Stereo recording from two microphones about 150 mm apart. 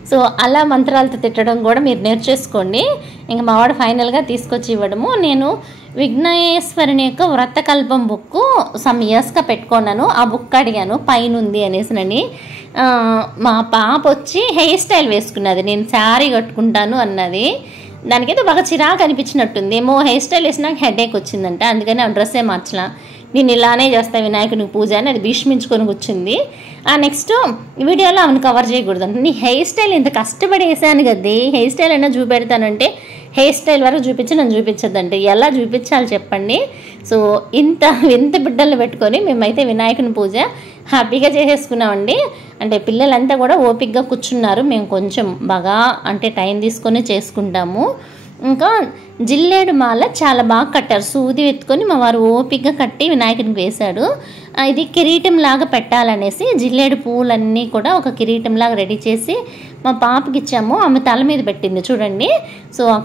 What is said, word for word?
So అలా మంత్రాలతో తిట్టడం కూడా మీరు నేర్చేసుకోండి. ఇంకా మా వాడు ఫైనల్గా తీసుకొచ్చి ఇవ్వడము. నేను విఘ్నేశ్వరుని యొక్క వ్రతకల్పం బుక్ సమ్ ఇయర్స్గా పెట్టుకున్నాను. ఆ బుక్ అడిగాను పైన ఉంది అనేసినని. మా పాప వచ్చి హెయిర్ స్టైల్ వేసుకున్నది, నేను శారీ కట్టుకుంటాను అన్నది. దానికైతే బాగా చిరాకు అనిపించినట్టుంది ఏమో. హెయిర్ స్టైల్ వేసినాక హెడేక్ వచ్చిందంట, అందుకని ఆ డ్రెస్సే మార్చలా. నేను ఇలానే చేస్తా వినాయకునికి పూజ అని అది భీష్మించుకొని కూర్చుంది. ఆ నెక్స్ట్ వీడియోలో ఆమెను కవర్ చేయకూడదు అంటే, నీ హెయిర్ స్టైల్ ఇంత కష్టపడి వేసాను కదే, హెయిర్ స్టైల్ అయినా చూపెడతానంటే హెయిర్ స్టైల్ వరకు చూపించి నన్ను చూపించద్దంటే ఎలా చూపించాలి చెప్పండి. సో ఇంత ఇంత బిడ్డలు పెట్టుకొని మేమైతే వినాయకుని పూజ హ్యాపీగా చేసేసుకున్నామండి. అంటే పిల్లలంతా కూడా ఓపికగా కూర్చున్నారు. మేము కొంచెం బాగా అంటే టైం తీసుకొని చేసుకుంటాము. ఇంకా జిల్లేడు మాల చాలా బాగా కట్టారు, సూది ఎత్తుకొని మా వారు ఓపికగా కట్టి వినాయకునికి వేశాడు. ఇది కిరీటం లాగా పెట్టాలనేసి జిల్లేడు పూలన్నీ కూడా ఒక కిరీటం లాగా రెడీ చేసి మా పాపకి ఇచ్చాము. ఆమె తల మీద పెట్టింది చూడండి. సో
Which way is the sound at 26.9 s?
5° right (ahead or behind).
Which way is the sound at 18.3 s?
5° right (ahead or behind).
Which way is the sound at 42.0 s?
5° right (ahead or behind).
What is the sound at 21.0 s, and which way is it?
A woman's voice, 5° right (ahead or behind).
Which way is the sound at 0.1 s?
Centre (ahead or behind).